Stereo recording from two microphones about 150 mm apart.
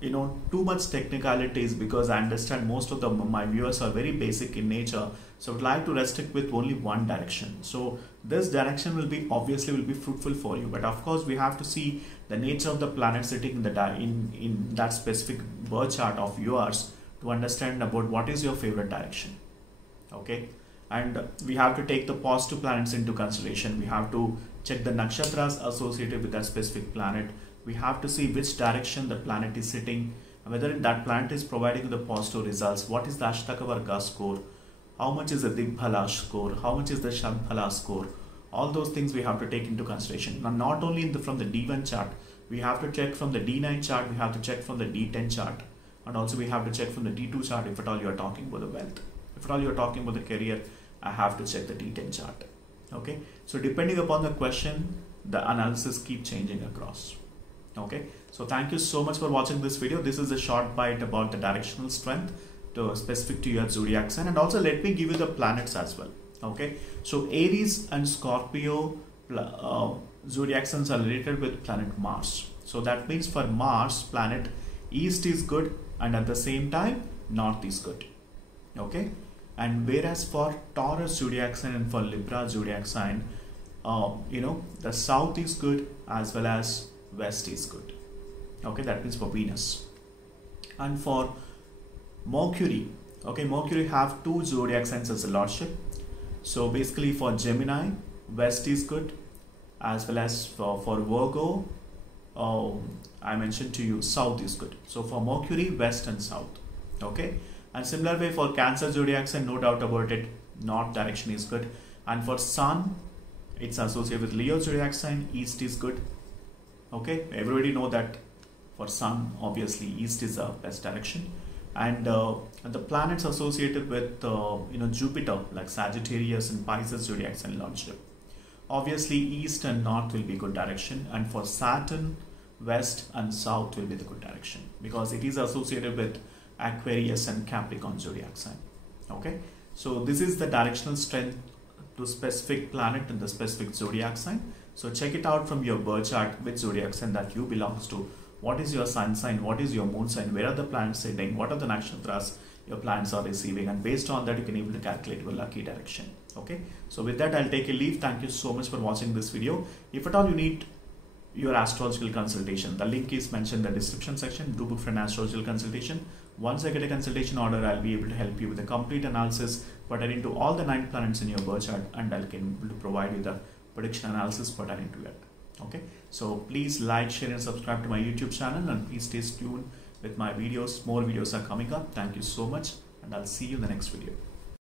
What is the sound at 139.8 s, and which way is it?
Speech, 5° right (ahead or behind).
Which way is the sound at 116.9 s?
5° right (ahead or behind).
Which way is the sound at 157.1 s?
5° right (ahead or behind).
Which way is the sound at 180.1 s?
5° right (ahead or behind).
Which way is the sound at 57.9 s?
5° right (ahead or behind).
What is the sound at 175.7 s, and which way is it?
Speech, 5° right (ahead or behind).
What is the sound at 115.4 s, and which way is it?
Speech, 5° right (ahead or behind).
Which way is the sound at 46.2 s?
5° right (ahead or behind).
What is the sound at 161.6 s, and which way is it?
Speech, 5° right (ahead or behind).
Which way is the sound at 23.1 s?
5° right (ahead or behind).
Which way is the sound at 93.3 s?
5° right (ahead or behind).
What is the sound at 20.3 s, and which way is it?
Speech, 5° right (ahead or behind).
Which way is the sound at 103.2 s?
5° right (ahead or behind).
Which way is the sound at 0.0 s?
5° right (ahead or behind).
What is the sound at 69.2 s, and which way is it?
Speech, 5° right (ahead or behind).